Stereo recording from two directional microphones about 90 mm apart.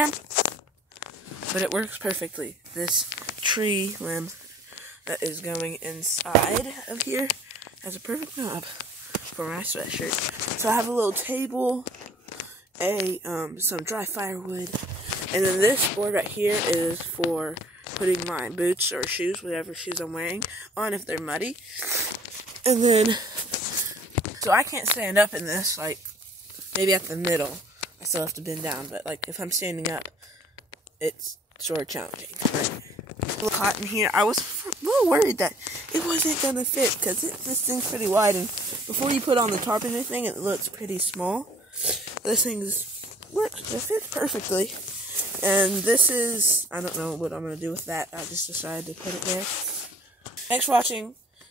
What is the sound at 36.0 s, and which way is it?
Speech, 15° right (ahead or behind).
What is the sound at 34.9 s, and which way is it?
Speech, 20° right (ahead or behind).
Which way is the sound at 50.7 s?
15° right (ahead or behind).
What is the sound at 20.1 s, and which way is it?
Speech, 15° right (ahead or behind).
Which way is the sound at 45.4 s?
20° right (ahead or behind).